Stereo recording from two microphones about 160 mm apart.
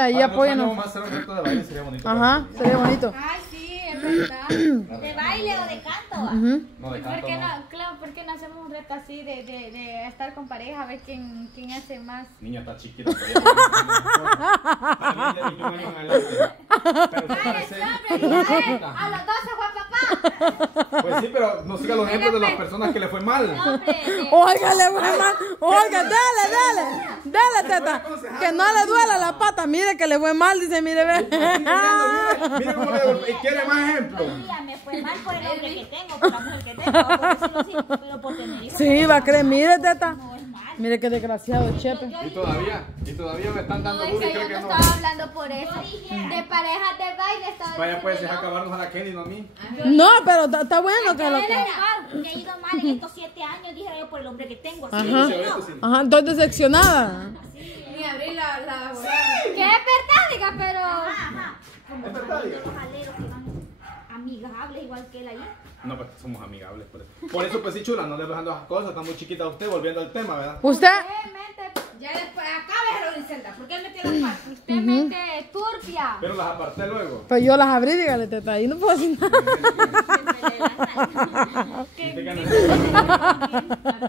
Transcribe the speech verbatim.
Ahí apóyanos. Más hacer un reto de baile sería bonito. Ajá, sería bonito. Ay, sí, es verdad. ¿De baile o de canto? Uh-huh. No, de canto. ¿Por qué no? No, claro, ¿por qué no hacemos un reto así de, de, de estar con pareja? A ver quién, quién hace más. Niña está chiquita. A los dos se fue papá. Pues sí, pero no siga los ejemplos de las personas que le fue mal. Oiga, le fue mal. Oiga, dale, dale. Dale, teta. Que no le duela la pata. Mire que le fue mal, dice, mire, ve. Mire cómo le quiere más ejemplos. Me fue mal por el hombre que tengo, por la mujer que tengo. Pero por tener hijos. Sí, va a creer, mire, teta. Mire qué desgraciado, Chepe. Y todavía, y todavía me están dando duro y creo que no. No estaba hablando por eso. De parejas de baile estaba. Vaya, pues, deja acabarnos a la Kenny, no a mí. No, pero está bueno que lo que. Me he ido mal en estos siete años, dije yo, por el hombre que tengo. Ajá, ajá, estoy decepcionada. Ni abrí la, la... Sí. Que es verdad, diga, pero... Ajá, ajá. Es verdad, diga. Los aleros que van amigables igual que él ahí. No, pues somos amigables por eso. Por eso, pues sí, chula, no le dejando esas cosas, está muy chiquita usted, volviendo al tema, ¿verdad? Usted... Ya después, acá déjalo, Griselda, porque él metió las patas. Usted uh-huh. mete turbia. Pero las aparté luego. Pues yo las abrí, dígale, teta, ahí no puedo decir nada.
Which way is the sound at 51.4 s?
40° right (ahead or behind).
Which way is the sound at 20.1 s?
5° left (ahead or behind).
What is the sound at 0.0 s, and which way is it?
Snicker, 10° left (ahead or behind).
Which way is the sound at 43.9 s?
30° right (ahead or behind).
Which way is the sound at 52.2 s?
60° left (ahead or behind).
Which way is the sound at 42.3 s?
Centre (ahead or behind).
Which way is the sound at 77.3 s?
20° left (ahead or behind).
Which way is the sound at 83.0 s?
Centre (ahead or behind).